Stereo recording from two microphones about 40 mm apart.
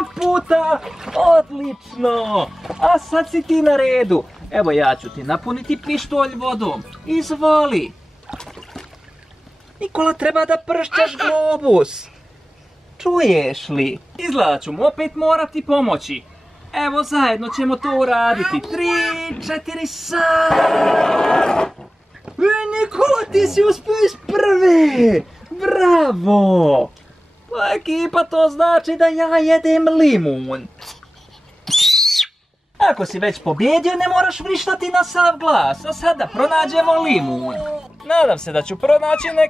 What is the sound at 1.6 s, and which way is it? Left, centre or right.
Speech, centre.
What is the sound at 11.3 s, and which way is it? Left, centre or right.
A woman's voice, right.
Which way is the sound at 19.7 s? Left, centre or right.
Centre.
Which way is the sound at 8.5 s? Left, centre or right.
Centre.